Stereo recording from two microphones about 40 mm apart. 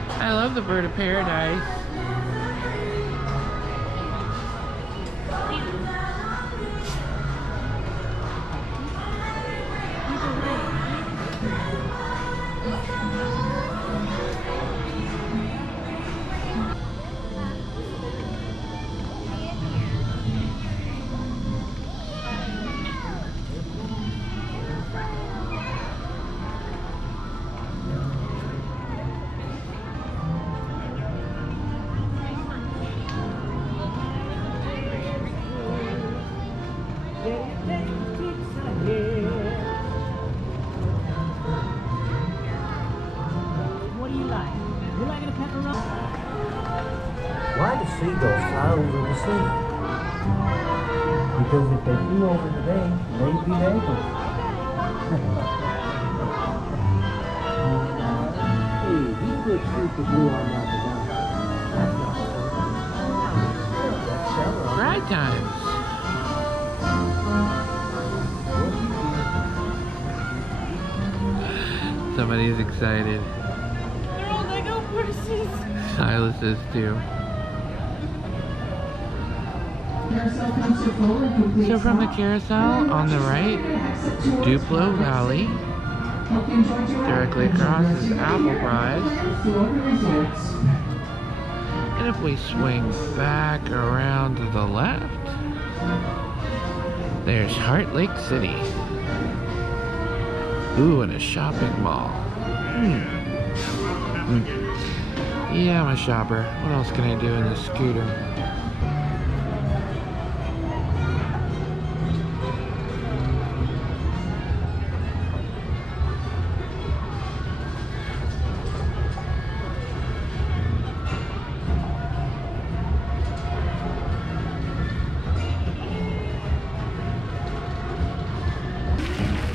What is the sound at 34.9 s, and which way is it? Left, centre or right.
Music, centre.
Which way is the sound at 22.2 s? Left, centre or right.
Centre.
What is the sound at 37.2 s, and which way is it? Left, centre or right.
Music, centre.